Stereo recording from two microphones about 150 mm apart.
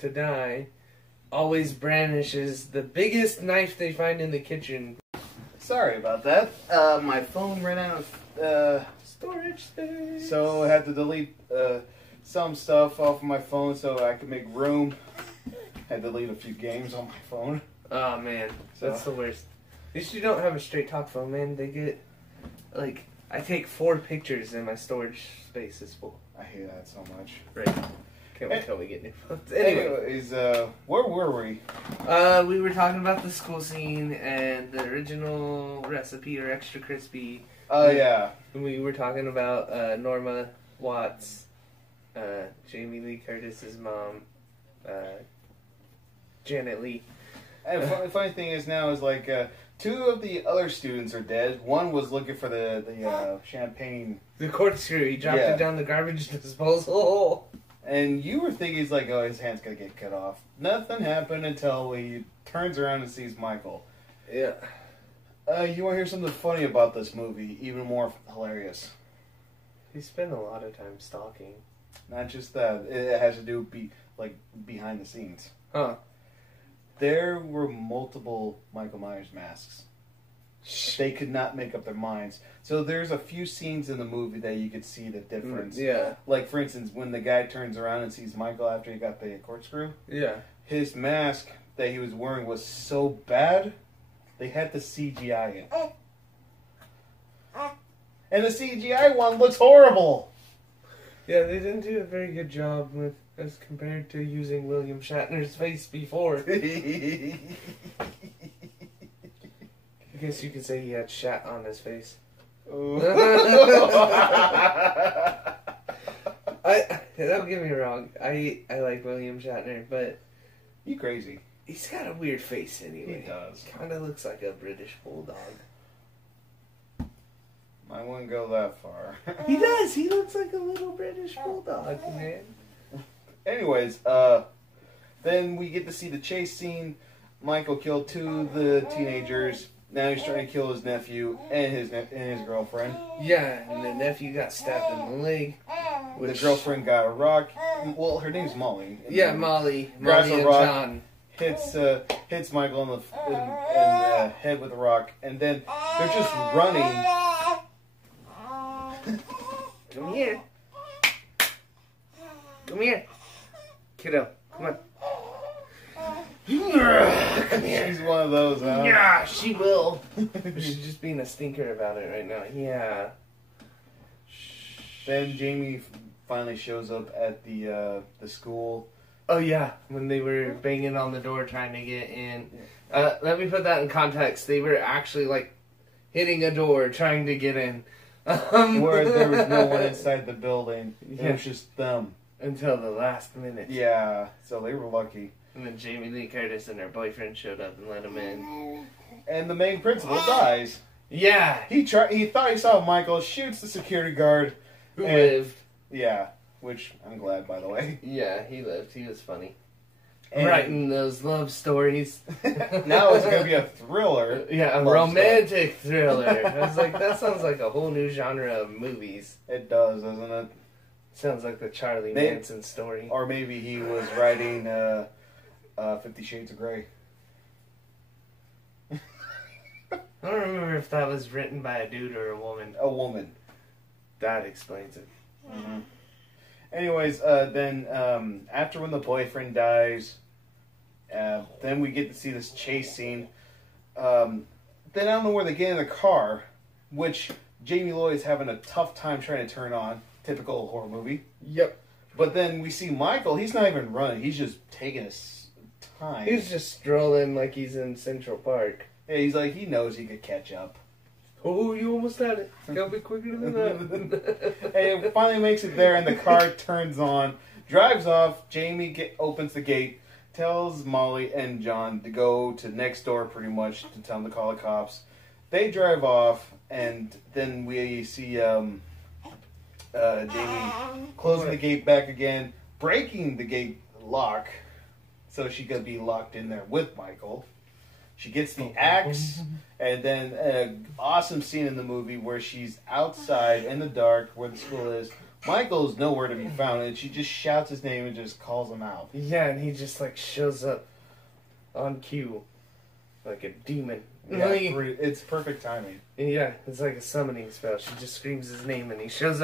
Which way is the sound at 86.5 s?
10° right (ahead or behind).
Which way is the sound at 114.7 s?
20° right (ahead or behind).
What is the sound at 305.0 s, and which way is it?
Speech, 10° right (ahead or behind).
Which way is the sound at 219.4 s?
10° right (ahead or behind).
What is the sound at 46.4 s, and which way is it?
Speech, 5° left (ahead or behind).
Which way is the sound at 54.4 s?
Centre (ahead or behind).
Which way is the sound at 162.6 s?
Centre (ahead or behind).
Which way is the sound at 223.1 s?
15° right (ahead or behind).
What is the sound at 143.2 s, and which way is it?
Speech, centre (ahead or behind).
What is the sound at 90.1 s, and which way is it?
Speech, 5° left (ahead or behind).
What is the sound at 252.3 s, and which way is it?
Speech, 15° right (ahead or behind).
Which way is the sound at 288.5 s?
15° right (ahead or behind).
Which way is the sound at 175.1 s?
5° right (ahead or behind).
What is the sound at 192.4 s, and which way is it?
Speech, centre (ahead or behind).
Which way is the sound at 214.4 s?
Centre (ahead or behind).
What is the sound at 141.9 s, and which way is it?
Speech, 10° right (ahead or behind).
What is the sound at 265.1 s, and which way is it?
Speech, 10° right (ahead or behind).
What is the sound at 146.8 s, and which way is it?
Speech, 15° right (ahead or behind).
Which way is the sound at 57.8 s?
10° right (ahead or behind).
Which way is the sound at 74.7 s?
10° right (ahead or behind).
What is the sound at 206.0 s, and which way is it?
Speech, 10° right (ahead or behind).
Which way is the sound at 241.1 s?
15° right (ahead or behind).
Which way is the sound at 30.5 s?
Centre (ahead or behind).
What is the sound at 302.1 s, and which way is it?
Speech, 5° left (ahead or behind).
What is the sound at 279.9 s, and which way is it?
Speech, 15° right (ahead or behind).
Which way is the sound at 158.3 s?
5° right (ahead or behind).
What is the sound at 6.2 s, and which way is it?
Speech, 20° right (ahead or behind).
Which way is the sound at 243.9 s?
15° right (ahead or behind).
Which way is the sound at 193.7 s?
10° right (ahead or behind).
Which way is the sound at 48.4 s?
15° right (ahead or behind).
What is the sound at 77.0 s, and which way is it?
Speech, 15° right (ahead or behind).